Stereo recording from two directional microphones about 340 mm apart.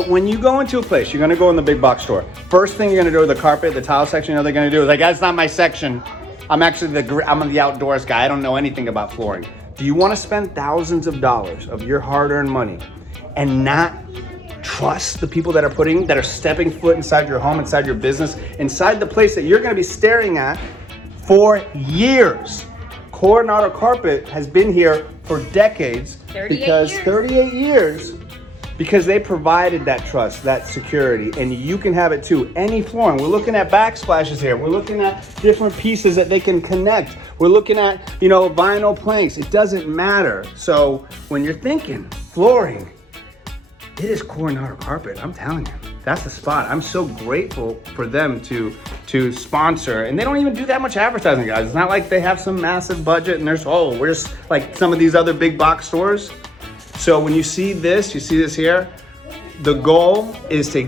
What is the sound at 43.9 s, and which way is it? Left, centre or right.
Speech, centre.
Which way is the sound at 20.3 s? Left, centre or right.
Centre.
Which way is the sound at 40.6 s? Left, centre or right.
Centre.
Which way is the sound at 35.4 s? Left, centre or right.
Centre.